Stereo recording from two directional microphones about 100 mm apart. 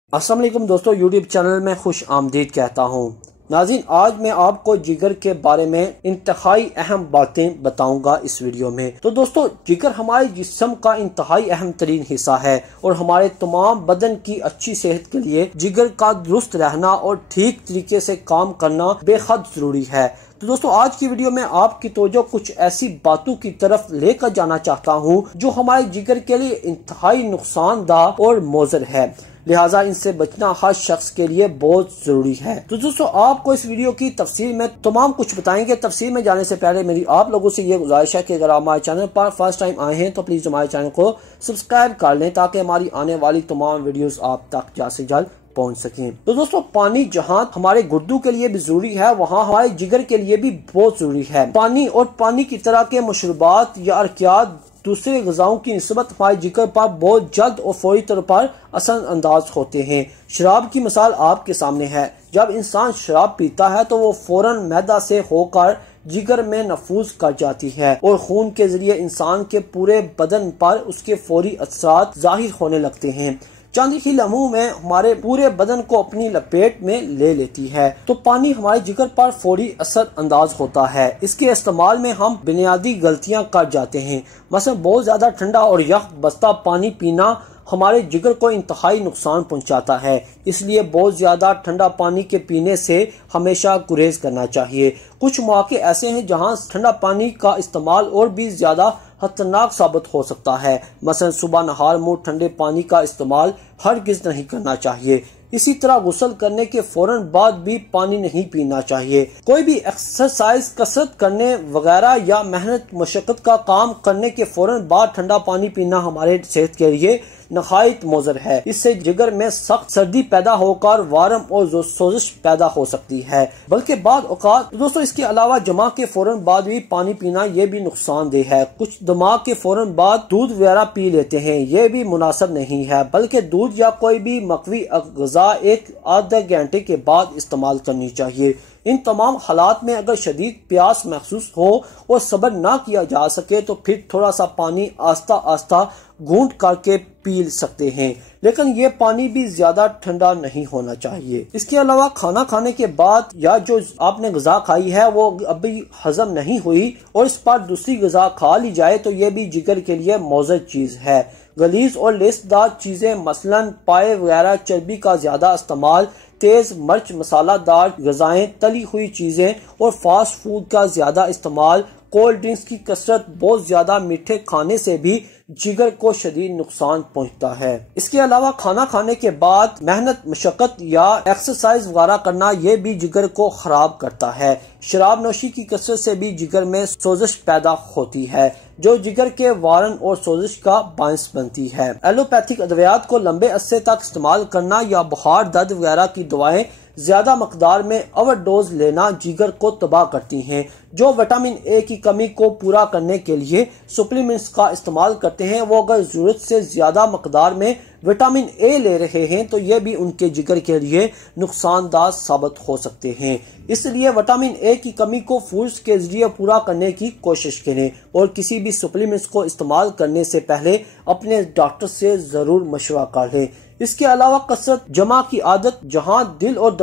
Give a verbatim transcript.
अस्सलाम वालेकुम दोस्तों, यूट्यूब चैनल में खुश आमदीद कहता हूँ। नाज़रीन, आज मैं आपको जिगर के बारे में इंतहाई अहम बातें बताऊंगा इस वीडियो में। तो दोस्तों, जिगर हमारे जिस्म का इंतहाई अहम तरीन हिस्सा है और हमारे तमाम बदन की अच्छी सेहत के लिए जिगर का दुरुस्त रहना और ठीक तरीके से काम करना बेहद जरूरी है। तो दोस्तों, आज की वीडियो में आपकी तवज्जो कुछ ऐसी बातों की तरफ लेकर जाना चाहता हूँ जो हमारे जिगर के लिए इंतहाई नुकसानदायक और मोज़र है, लिहाजा इनसे बचना हर शख्स के लिए बहुत जरूरी है। तो दोस्तों, आपको इस वीडियो की तफसील में तमाम कुछ बताएंगे। तफसील में जाने से पहले मेरी आप लोगों से ये गुजारिश है कि अगर आप हमारे चैनल पर फर्स्ट टाइम आए हैं तो प्लीज हमारे चैनल को सब्सक्राइब कर लें ताकि हमारी आने वाली तमाम वीडियोस आप तक जल्द से जल्द पहुंच सकें। तो दोस्तों, पानी जहां हमारे गुर्दों के लिए भी जरूरी है, वहां हमारे जिगर के लिए भी बहुत जरूरी है। पानी और पानी की तरह के मशरूबात या अरकियात दूसरे ग़िज़ाओं की निस्बत हमारे जिगर पर बहुत जल्द और फौरी तौर पर असर अंदाज होते हैं। शराब की मिसाल आपके सामने है। जब इंसान शराब पीता है तो वो फौरन मैदा से होकर जिगर में नफूज कर जाती है और खून के जरिए इंसान के पूरे बदन पर उसके फौरी असरात जाहिर होने लगते हैं। चंद ही लम्हों में हमारे पूरे बदन को अपनी लपेट में ले लेती है। तो पानी हमारे जिगर पर फौरी असर अंदाज होता है। इसके इस्तेमाल में हम बुनियादी गलतियां कर जाते हैं। मसलन बहुत ज्यादा ठंडा और यख बस्ता पानी पीना हमारे जिगर को इंतहाई नुकसान पहुंचाता है, इसलिए बहुत ज्यादा ठंडा पानी के पीने से हमेशा गुरेज करना चाहिए। कुछ मौके ऐसे हैं जहां ठंडा पानी का इस्तेमाल और भी ज्यादा खतरनाक साबित हो सकता है। मसलन सुबह नहार मुंह ठंडे पानी का इस्तेमाल हरगिज नहीं करना चाहिए। इसी तरह गुस्ल करने के फौरन बाद भी पानी नहीं पीना चाहिए। कोई भी एक्सरसाइज, कसरत करने वगैरह या मेहनत मशक्कत का काम करने के फौरन बाद ठंडा पानी पीना हमारे सेहत के लिए नहायत मोज़र है। इससे जिगर में सख्त सर्दी पैदा होकर वारम और सोजिश पैदा हो सकती है, बल्कि बाद औकात दोस्तों इसके अलावा जमा के फौरन बाद भी पानी पीना ये भी नुकसानदेह है। कुछ दिमाग के फौरन बाद दूध वगैरह पी लेते हैं, ये भी मुनासिब नहीं है, बल्कि दूध या कोई भी मकवी ग़िज़ा एक आधे घंटे के बाद इस्तेमाल करनी चाहिए। इन तमाम हालात में अगर शदीद प्यास महसूस हो और सब्र ना किया जा सके तो फिर थोड़ा सा पानी आस्ता आस्ता घूंट करके पी सकते हैं, लेकिन ये पानी भी ज्यादा ठंडा नहीं होना चाहिए। इसके अलावा खाना खाने के बाद या जो आपने ग़िज़ा खाई है वो अभी हजम नहीं हुई और इस पर दूसरी ग़िज़ा खा ली जाए तो ये भी जिगर के लिए मौज़र चीज है। गलीज और लेसदार चीजें मसलन पाए वगैरह, चर्बी का ज्यादा इस्तेमाल, तेज मिर्च मसालादार ग़िज़ाएं, तली हुई चीजें और फास्ट फूड का ज्यादा इस्तेमाल, कोल्ड ड्रिंक्स की कसरत, बहुत ज्यादा मीठे खाने से भी जिगर को शदीद नुकसान पहुंचता है। इसके अलावा खाना खाने के बाद मेहनत मशक्कत या एक्सरसाइज वगैरह करना ये भी जिगर को खराब करता है। शराब नोशी की कसरत से भी जिगर में सोजिश पैदा होती है जो जिगर के वारन और सोजिश का बायस बनती है। एलोपैथिक अद्वियात को लंबे अरसे तक इस्तेमाल करना या बुखार दर्द वगैरह की दवाएं ज्यादा मकदार में ओवरडोज लेना जिगर को तबाह करती हैं। जो विटामिन ए की कमी को पूरा करने के लिए सप्लीमेंट्स का इस्तेमाल करते हैं, वो अगर जरूरत से ज्यादा मकदार में विटामिन ए ले रहे हैं तो ये भी उनके जिगर के लिए नुकसानदायक साबित हो सकते हैं। इसलिए विटामिन ए की कमी को फूड्स के जरिए पूरा करने की कोशिश करें और किसी भी सप्लीमेंट्स को इस्तेमाल करने से पहले अपने डॉक्टर से जरूर मशवरा कर लें। इसके अलावा कसरत जमा की आदत जहां दिल और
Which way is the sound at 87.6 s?
30° left (ahead or behind).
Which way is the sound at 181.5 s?
40° left (ahead or behind).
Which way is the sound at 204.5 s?
40° left (ahead or behind).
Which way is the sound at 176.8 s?
40° left (ahead or behind).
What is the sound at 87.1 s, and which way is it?
Speech, 10° left (ahead or behind).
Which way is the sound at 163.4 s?
30° left (ahead or behind).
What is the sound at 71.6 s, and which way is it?
Speech, 30° left (ahead or behind).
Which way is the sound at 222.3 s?
35° left (ahead or behind).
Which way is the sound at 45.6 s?
30° left (ahead or behind).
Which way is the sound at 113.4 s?
40° left (ahead or behind).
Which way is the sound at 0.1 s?
35° left (ahead or behind).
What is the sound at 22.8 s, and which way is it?
Speech, 35° left (ahead or behind).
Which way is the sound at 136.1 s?
40° left (ahead or behind).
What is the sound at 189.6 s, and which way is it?
Speech, 30° left (ahead or behind).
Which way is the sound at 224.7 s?
25° left (ahead or behind).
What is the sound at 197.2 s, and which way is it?
Speech, 25° left (ahead or behind).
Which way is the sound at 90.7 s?
35° left (ahead or behind).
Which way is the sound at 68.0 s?
35° left (ahead or behind).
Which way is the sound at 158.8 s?
35° left (ahead or behind).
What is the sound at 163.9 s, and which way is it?
Speech, 45° left (ahead or behind).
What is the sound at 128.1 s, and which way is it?
Speech, 25° left (ahead or behind).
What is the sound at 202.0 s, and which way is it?
Speech, 30° left (ahead or behind).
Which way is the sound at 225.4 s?
35° left (ahead or behind).